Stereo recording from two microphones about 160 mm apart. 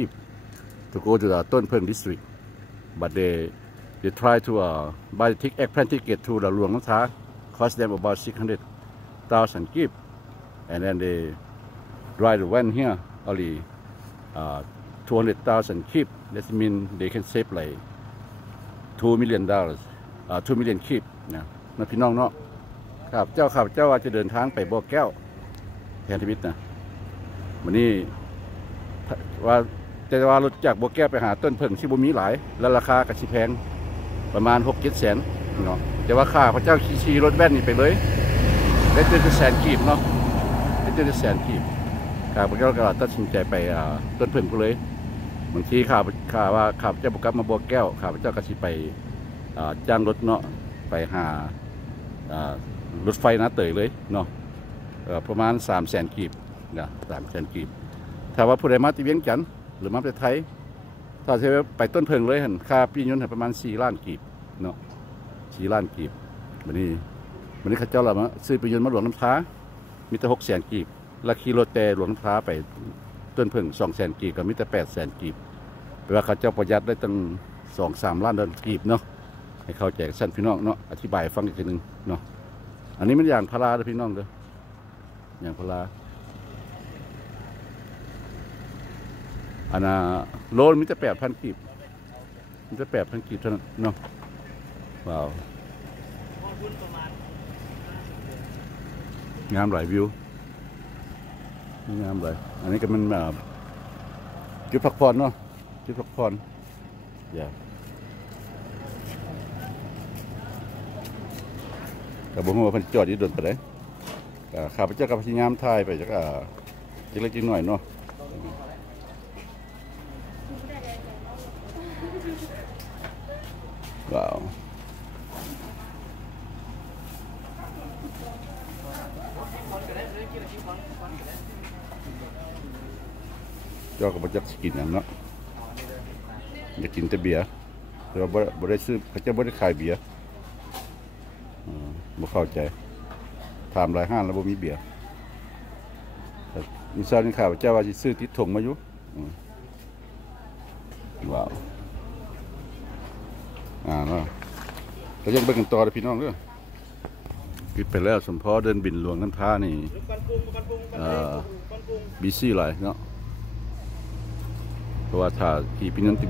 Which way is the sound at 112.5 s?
10° left (ahead or behind).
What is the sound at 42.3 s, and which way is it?
Speech, 10° left (ahead or behind).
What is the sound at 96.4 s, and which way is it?
Speech, 85° left.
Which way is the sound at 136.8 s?
10° left (ahead or behind).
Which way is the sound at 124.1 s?
5° left (ahead or behind).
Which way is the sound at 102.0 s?
25° left (ahead or behind).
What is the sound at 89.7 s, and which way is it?
Speech, 5° left (ahead or behind).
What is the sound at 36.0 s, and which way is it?
Speech, 5° left (ahead or behind).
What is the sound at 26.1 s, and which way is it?
Speech, 10° left (ahead or behind).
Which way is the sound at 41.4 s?
55° left (ahead or behind).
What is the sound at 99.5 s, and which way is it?
Speech, 10° left (ahead or behind).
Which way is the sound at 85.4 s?
15° left (ahead or behind).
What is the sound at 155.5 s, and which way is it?
Speech, 5° left (ahead or behind).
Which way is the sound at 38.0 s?
65° right (ahead or behind).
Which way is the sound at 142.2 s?
10° left (ahead or behind).